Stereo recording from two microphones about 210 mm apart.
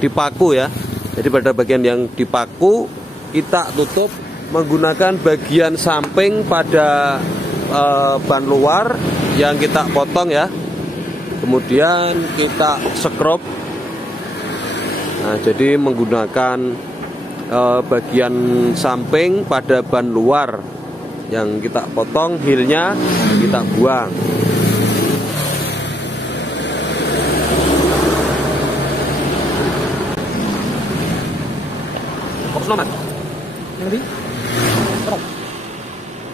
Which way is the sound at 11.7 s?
15° right (ahead or behind).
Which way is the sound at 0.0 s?
Centre (ahead or behind).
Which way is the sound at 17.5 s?
5° right (ahead or behind).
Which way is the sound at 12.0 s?
25° right (ahead or behind).